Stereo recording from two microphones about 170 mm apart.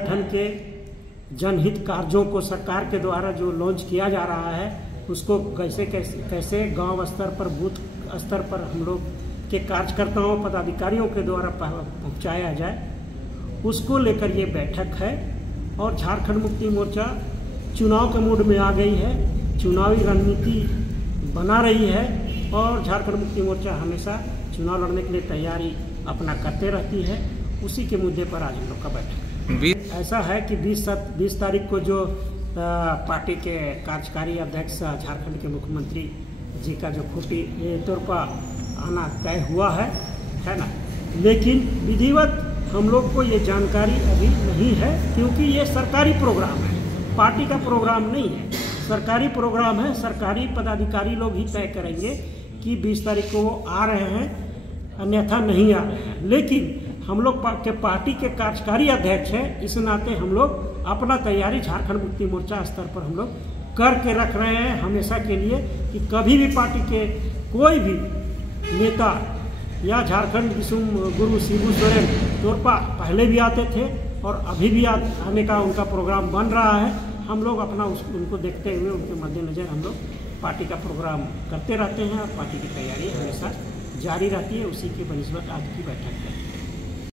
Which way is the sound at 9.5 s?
30° left (ahead or behind).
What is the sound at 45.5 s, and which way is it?
Speech, 30° left (ahead or behind).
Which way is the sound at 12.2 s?
25° left (ahead or behind).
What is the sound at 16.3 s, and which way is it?
A man's voice, 25° left (ahead or behind).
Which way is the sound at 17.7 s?
30° left (ahead or behind).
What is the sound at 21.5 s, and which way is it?
A man's voice, 25° left (ahead or behind).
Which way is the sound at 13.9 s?
30° left (ahead or behind).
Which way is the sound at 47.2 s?
25° left (ahead or behind).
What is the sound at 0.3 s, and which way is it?
A man's voice, 25° left (ahead or behind).